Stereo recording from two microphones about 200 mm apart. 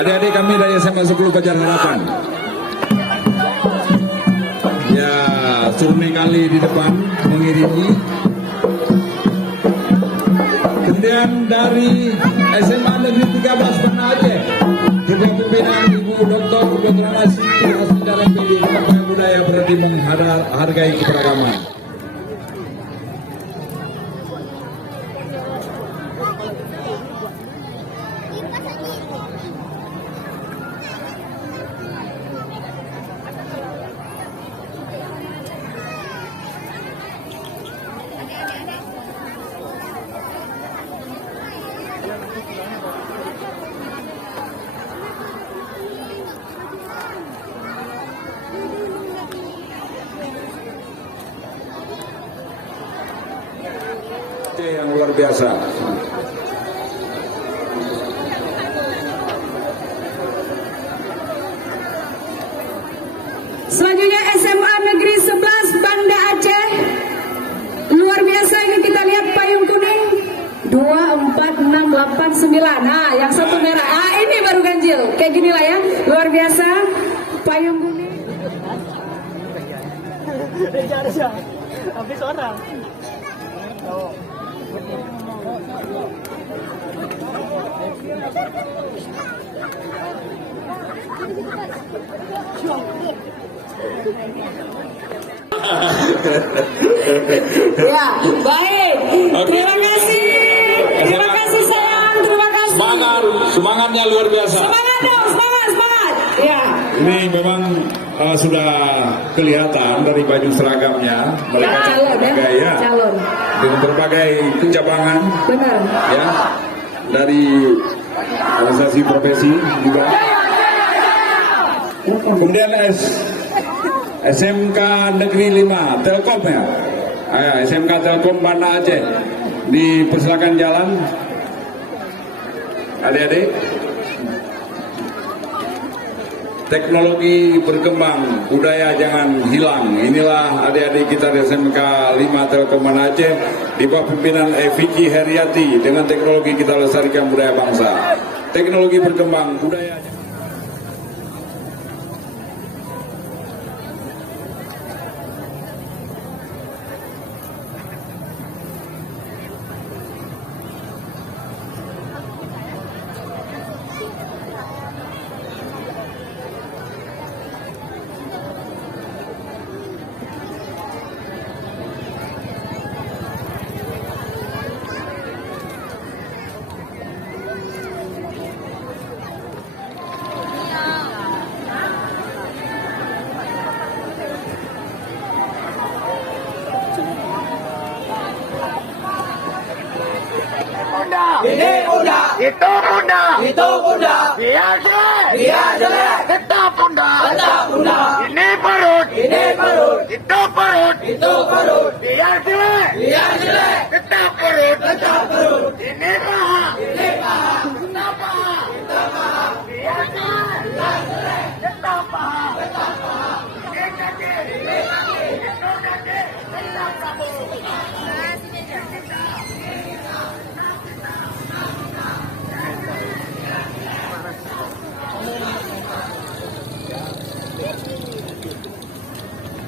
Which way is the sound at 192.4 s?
5° right (ahead or behind).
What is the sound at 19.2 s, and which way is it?
A man's voice, 55° right (ahead or behind).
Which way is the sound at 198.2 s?
Centre (ahead or behind).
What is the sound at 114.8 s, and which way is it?
A man's voice, 55° right (ahead or behind).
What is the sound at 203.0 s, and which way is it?
Battle cry, 60° left (ahead or behind).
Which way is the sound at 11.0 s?
60° right (ahead or behind).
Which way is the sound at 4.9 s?
55° right (ahead or behind).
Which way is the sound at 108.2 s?
40° right (ahead or behind).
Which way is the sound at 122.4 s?
40° right (ahead or behind).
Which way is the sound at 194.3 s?
25° right (ahead or behind).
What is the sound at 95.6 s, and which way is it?
Chuckle, 20° right (ahead or behind).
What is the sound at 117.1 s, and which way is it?
A man's voice, 55° right (ahead or behind).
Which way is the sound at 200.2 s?
Centre (ahead or behind).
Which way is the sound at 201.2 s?
25° left (ahead or behind).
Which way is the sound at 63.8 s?
50° right (ahead or behind).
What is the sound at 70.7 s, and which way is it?
A man's voice, 55° right (ahead or behind).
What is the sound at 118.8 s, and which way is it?
A man's voice, 50° right (ahead or behind).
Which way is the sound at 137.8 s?
55° right (ahead or behind).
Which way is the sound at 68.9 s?
50° right (ahead or behind).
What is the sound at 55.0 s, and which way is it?
A man's voice, 55° right (ahead or behind).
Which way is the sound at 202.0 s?
20° left (ahead or behind).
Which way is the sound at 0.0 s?
60° right (ahead or behind).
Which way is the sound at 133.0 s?
50° right (ahead or behind).